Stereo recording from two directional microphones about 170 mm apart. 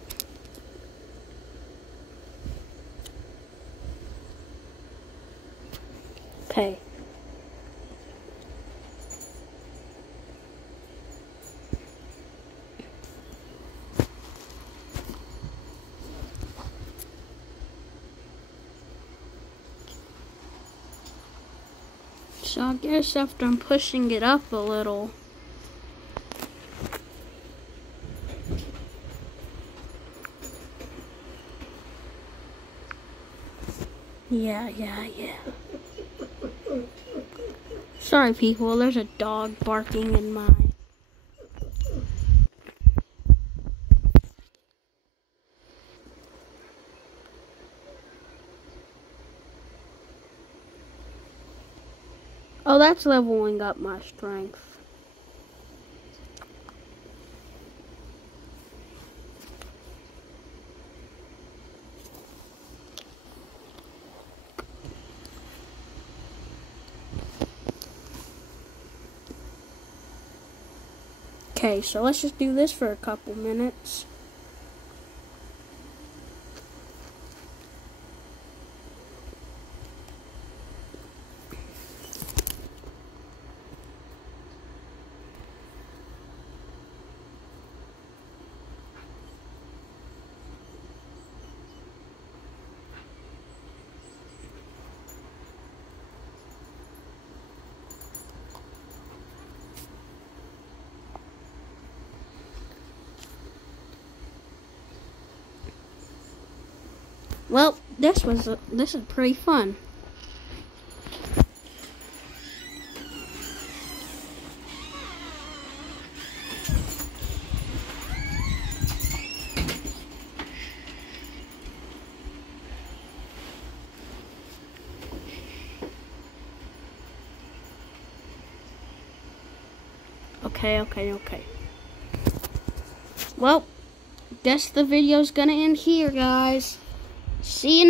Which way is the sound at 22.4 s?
5° left (ahead or behind).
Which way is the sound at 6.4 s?
10° left (ahead or behind).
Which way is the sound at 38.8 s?
Centre (ahead or behind).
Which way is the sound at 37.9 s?
10° left (ahead or behind).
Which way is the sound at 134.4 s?
Centre (ahead or behind).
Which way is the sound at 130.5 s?
15° left (ahead or behind).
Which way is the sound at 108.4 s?
20° right (ahead or behind).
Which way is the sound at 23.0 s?
5° left (ahead or behind).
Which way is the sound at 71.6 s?
10° right (ahead or behind).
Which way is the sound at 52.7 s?
10° right (ahead or behind).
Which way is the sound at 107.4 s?
5° left (ahead or behind).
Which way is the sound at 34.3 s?
10° left (ahead or behind).